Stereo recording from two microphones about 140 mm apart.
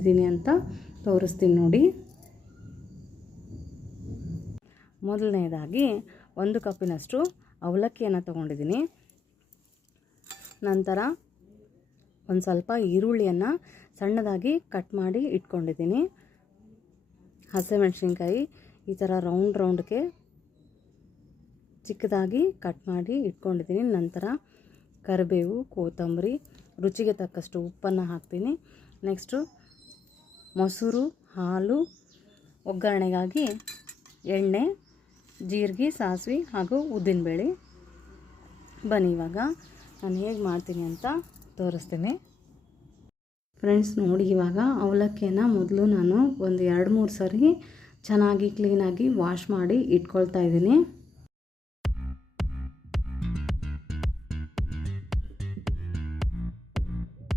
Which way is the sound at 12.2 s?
15° left (ahead or behind).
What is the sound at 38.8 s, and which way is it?
Speech, 15° left (ahead or behind).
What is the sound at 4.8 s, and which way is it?
A woman's voice, 15° left (ahead or behind).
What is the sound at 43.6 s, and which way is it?
A woman's voice, 5° left (ahead or behind).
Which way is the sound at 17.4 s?
15° left (ahead or behind).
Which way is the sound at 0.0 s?
5° left (ahead or behind).